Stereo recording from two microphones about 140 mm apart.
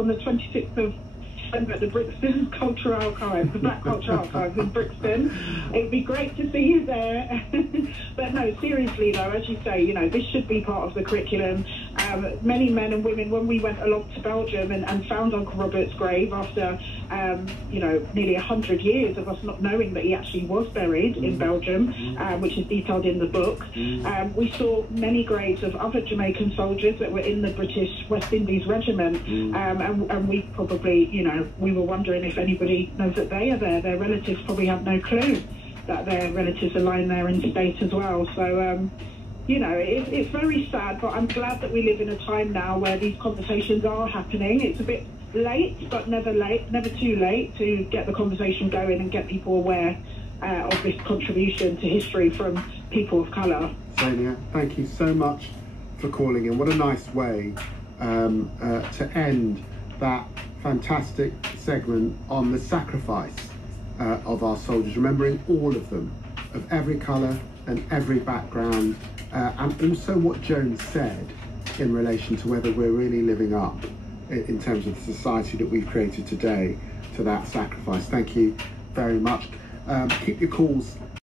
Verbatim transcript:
On the twenty-sixth of December at the Brixton Cultural Archive, the Black Cultural Archive in Brixton. It would be great to see you there. But no, seriously though, as you say, you know, this should be part of the curriculum. Um, many men and women, when we went along to Belgium and, and found Uncle Robert's grave after, um, you know, nearly a hundred years of us not knowing that he actually was buried in Belgium, um, which is detailed in the book, um, we saw many graves of other Jamaican soldiers that were in the British West Indies Regiment, um, and, and we probably, you know, we were wondering if anybody knows that they are there. Their relatives probably have no clue that their relatives are lying there in state as well. So, um, you know, it, it's very sad, but I'm glad that we live in a time now where these conversations are happening. It's a bit late, but never late, never too late to get the conversation going and get people aware uh, of this contribution to history from people of colour. Zania, thank you so much for calling in. What a nice way um, uh, to end that fantastic segment on the sacrifice uh, of our soldiers, remembering all of them, of every colour and every background, uh, and also what Joan said in relation to whether we're really living up in, in terms of the society that we've created today to that sacrifice. Thank you very much. Um, keep your calls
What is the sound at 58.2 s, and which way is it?
Speech, 15° left (ahead or behind).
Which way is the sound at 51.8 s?
10° left (ahead or behind).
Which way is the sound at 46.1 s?
10° left (ahead or behind).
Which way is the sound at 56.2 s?
15° left (ahead or behind).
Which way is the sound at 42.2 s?
10° left (ahead or behind).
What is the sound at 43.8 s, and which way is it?
Speech, 10° left (ahead or behind).